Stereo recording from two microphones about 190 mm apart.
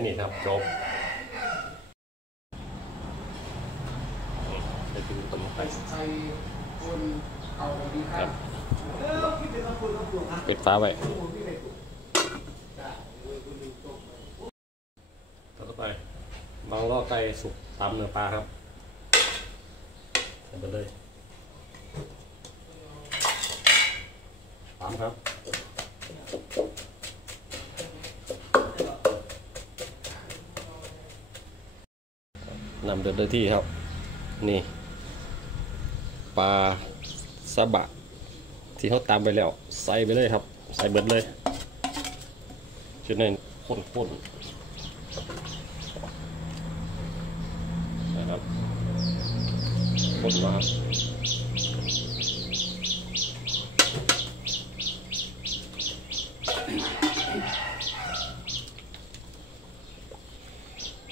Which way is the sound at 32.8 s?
25° right (ahead or behind).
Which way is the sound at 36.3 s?
30° right (ahead or behind).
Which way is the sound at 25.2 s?
10° left (ahead or behind).